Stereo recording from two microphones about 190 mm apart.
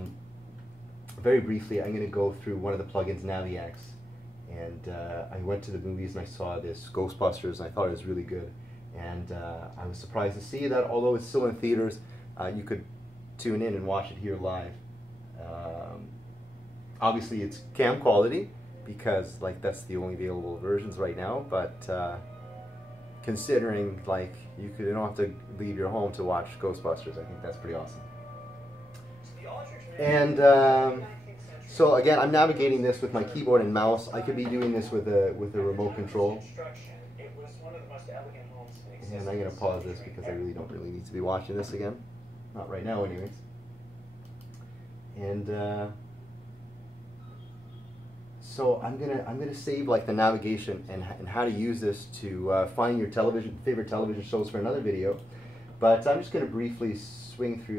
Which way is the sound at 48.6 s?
5° left (ahead or behind).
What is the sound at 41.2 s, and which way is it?
Speech, 15° left (ahead or behind).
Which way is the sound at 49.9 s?
15° left (ahead or behind).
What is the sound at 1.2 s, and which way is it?
Speech, 10° left (ahead or behind).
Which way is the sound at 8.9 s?
5° left (ahead or behind).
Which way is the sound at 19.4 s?
10° left (ahead or behind).